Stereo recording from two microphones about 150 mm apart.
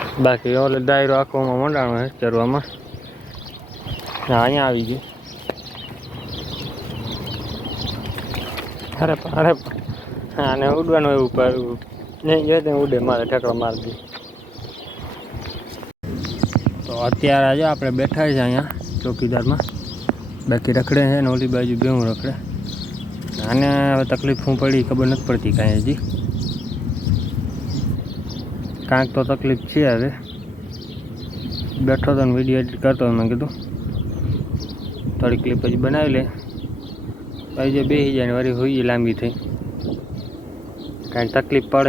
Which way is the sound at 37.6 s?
5° left (ahead or behind).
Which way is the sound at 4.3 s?
15° left (ahead or behind).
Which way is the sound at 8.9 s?
15° left (ahead or behind).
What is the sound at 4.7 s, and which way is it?
Speech, 35° left (ahead or behind).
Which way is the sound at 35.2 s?
10° left (ahead or behind).